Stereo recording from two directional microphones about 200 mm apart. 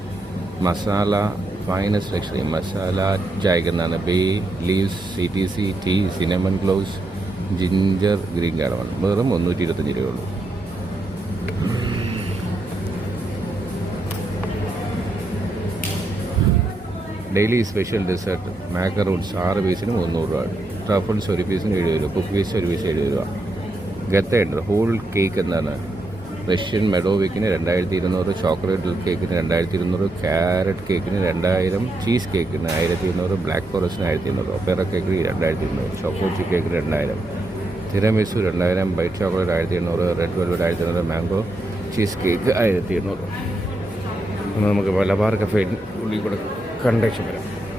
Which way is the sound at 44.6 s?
Centre (ahead or behind).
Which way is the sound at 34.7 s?
15° right (ahead or behind).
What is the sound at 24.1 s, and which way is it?
Speech, 15° right (ahead or behind).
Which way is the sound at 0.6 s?
15° right (ahead or behind).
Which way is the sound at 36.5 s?
10° right (ahead or behind).